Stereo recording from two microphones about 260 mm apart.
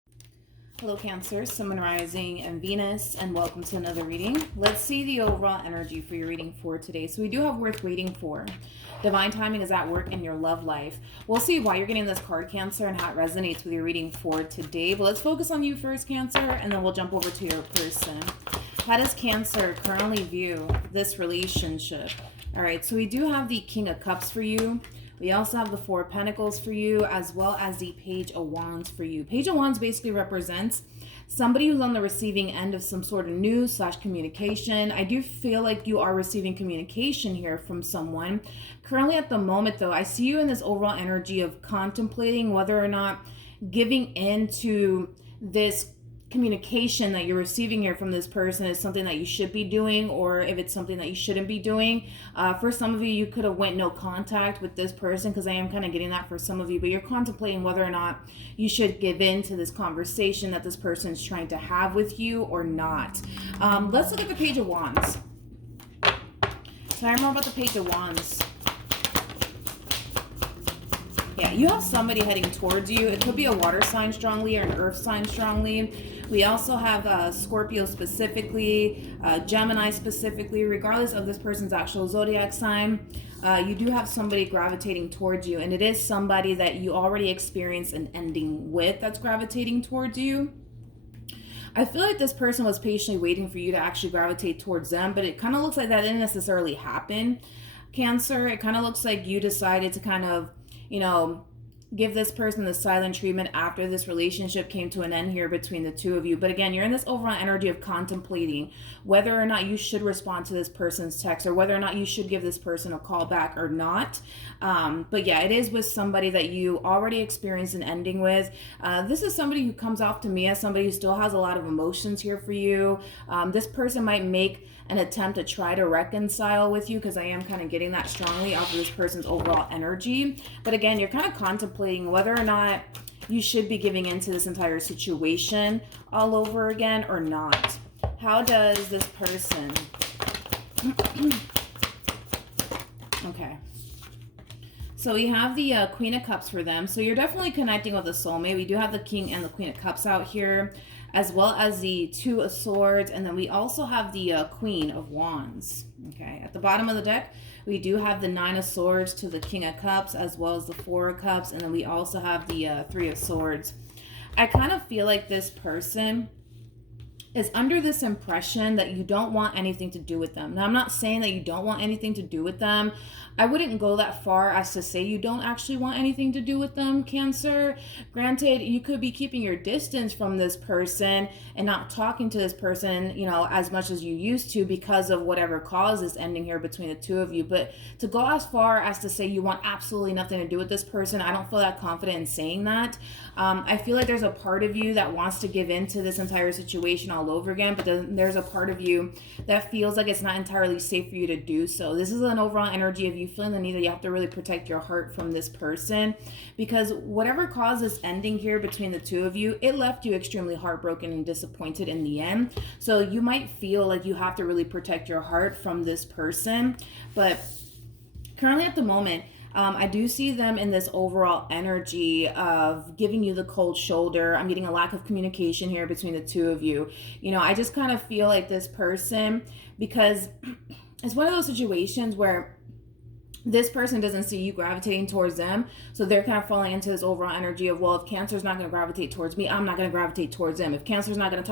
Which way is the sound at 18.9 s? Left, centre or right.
Right.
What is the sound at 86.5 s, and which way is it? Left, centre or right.
Speech, right.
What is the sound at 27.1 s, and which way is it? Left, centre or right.
Speech, right.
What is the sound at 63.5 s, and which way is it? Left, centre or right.
Speech, right.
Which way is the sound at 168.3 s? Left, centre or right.
Right.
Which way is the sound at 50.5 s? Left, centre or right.
Right.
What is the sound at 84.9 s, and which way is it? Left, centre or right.
A woman's voice, right.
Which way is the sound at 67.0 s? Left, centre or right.
Right.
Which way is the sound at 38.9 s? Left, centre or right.
Right.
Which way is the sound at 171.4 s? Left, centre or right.
Right.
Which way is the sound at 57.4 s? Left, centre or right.
Right.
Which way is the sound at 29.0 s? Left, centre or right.
Right.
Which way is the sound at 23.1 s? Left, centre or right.
Right.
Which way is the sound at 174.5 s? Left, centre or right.
Right.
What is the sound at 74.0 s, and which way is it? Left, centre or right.
A woman's voice, right.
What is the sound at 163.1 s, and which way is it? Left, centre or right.
Speech, right.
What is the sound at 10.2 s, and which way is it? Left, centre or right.
Speech, right.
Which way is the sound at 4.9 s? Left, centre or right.
Right.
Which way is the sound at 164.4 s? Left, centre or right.
Right.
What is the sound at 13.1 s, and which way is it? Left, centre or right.
Speech, right.